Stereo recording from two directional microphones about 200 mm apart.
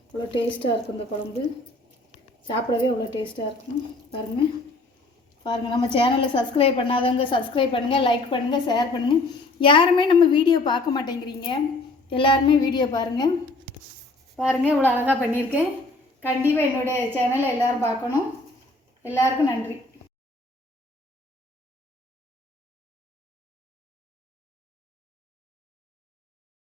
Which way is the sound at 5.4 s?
20° left (ahead or behind).